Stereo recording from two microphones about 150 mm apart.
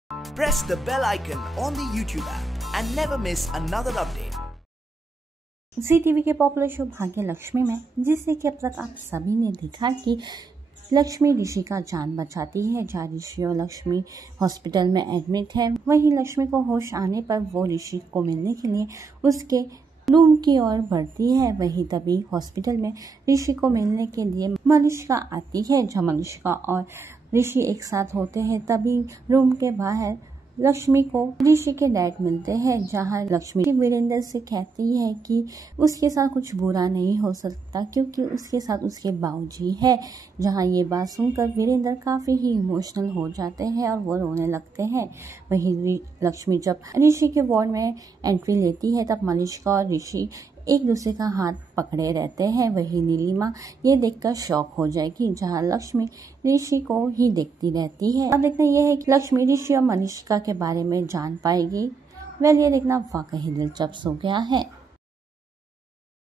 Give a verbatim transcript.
Press the bell icon on the YouTube app and never miss another update. Ji TV के popular show भाग्य लक्ष्मी में, जिससे कि अब तक आप सभी ने देखा कि लक्ष्मी ऋषि का जान बचाती है। जहाँ ऋषि और लक्ष्मी हॉस्पिटल में एडमिट है, वहीं लक्ष्मी को होश आने पर वो ऋषि को मिलने के लिए उसके रूम की ओर बढ़ती है। वही तभी हॉस्पिटल में ऋषि को मिलने के लिए मलिष्का आती है। जब मलिष्का और ऋषि एक साथ होते हैं, तभी रूम के बाहर लक्ष्मी को ऋषि के डैड मिलते हैं। जहां लक्ष्मी वीरेंद्र से कहती है कि उसके साथ कुछ बुरा नहीं हो सकता क्योंकि उसके साथ उसके बाबूजी है। जहां ये बात सुनकर वीरेंद्र काफी ही इमोशनल हो जाते हैं और वो रोने लगते हैं। वहीं लक्ष्मी जब ऋषि के वार्ड में एंट्री लेती है, तब मलिष्का और ऋषि एक दूसरे का हाथ पकड़े रहते हैं। वही नीलिमा ये देखकर शॉक हो जाएगी, जहां लक्ष्मी ऋषि को ही देखती रहती है। अब देखना यह है कि लक्ष्मी ऋषि और मलिष्का के बारे में जान पाएगी। वेल, ये देखना वाकई दिलचस्प हो गया है।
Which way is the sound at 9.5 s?
30° right (ahead or behind).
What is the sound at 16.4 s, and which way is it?
Speech, 5° right (ahead or behind).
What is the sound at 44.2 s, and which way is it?
A woman's voice, 15° right (ahead or behind).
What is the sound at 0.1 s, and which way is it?
Speech, centre (ahead or behind).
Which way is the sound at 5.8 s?
15° right (ahead or behind).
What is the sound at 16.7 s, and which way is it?
A woman's voice, 20° right (ahead or behind).